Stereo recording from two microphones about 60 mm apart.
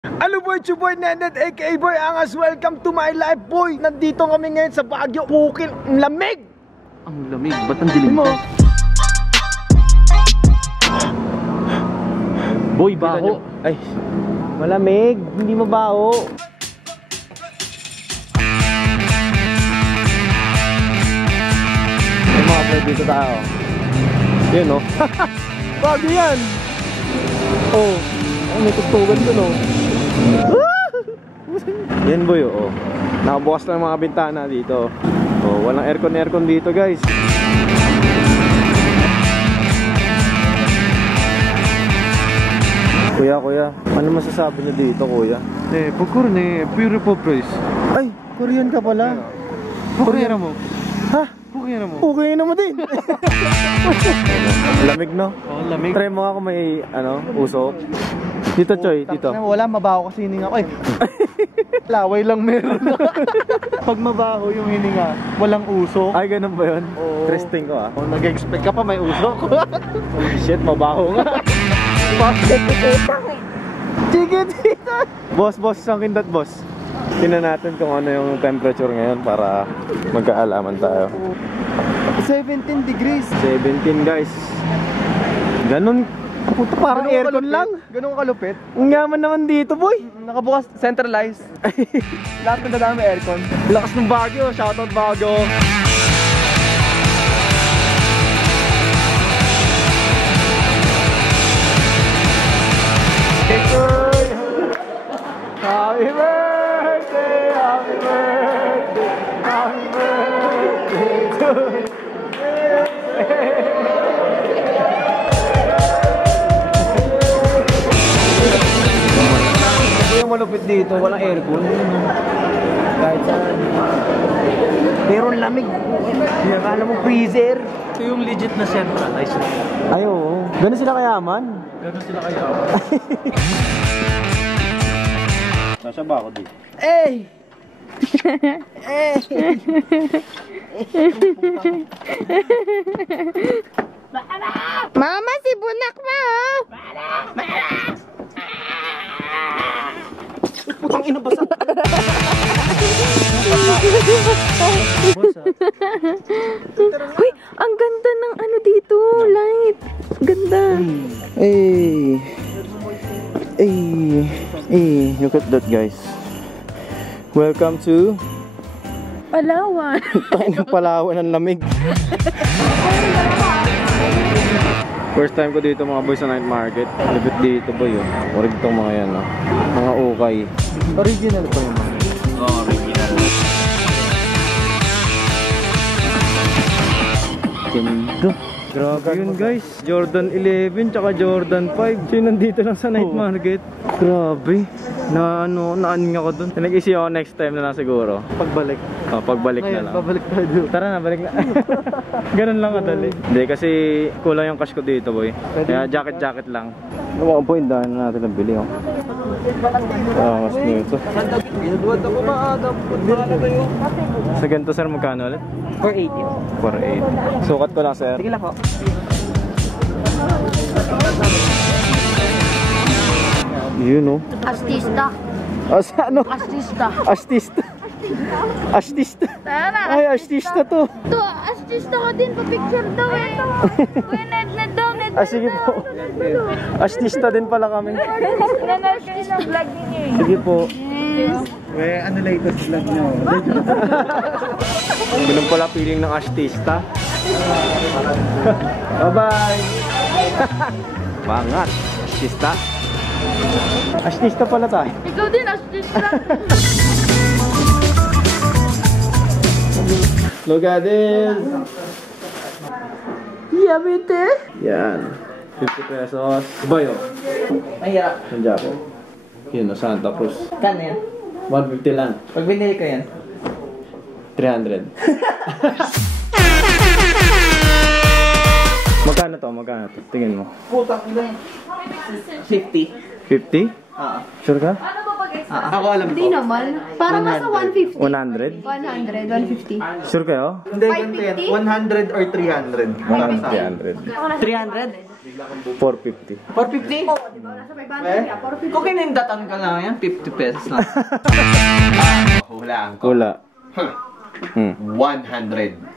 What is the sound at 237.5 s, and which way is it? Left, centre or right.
Speech, right.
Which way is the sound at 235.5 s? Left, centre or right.
Right.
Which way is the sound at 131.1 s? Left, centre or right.
Right.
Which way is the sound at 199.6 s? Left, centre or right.
Left.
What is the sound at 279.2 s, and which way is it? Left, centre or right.
Speech, right.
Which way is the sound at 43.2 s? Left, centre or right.
Right.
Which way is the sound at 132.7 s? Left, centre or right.
Right.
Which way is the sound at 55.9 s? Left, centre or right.
Right.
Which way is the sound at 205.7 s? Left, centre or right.
Centre.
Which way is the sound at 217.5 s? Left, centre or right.
Right.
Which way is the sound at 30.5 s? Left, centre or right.
Left.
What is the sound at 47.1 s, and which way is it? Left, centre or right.
Speech, centre.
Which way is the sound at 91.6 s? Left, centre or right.
Left.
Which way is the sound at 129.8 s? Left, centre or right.
Right.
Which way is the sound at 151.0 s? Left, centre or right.
Centre.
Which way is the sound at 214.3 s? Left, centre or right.
Left.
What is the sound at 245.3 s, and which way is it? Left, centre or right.
Speech, centre.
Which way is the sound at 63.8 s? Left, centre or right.
Right.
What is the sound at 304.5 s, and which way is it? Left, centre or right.
A woman's voice, centre.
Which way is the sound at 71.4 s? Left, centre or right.
Centre.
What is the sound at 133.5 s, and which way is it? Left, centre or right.
Music, centre.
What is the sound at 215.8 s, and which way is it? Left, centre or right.
Speech, left.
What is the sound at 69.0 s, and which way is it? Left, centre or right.
Speech, centre.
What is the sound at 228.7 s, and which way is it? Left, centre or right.
Speech, centre.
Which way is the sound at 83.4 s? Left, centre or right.
Right.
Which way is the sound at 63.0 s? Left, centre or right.
Centre.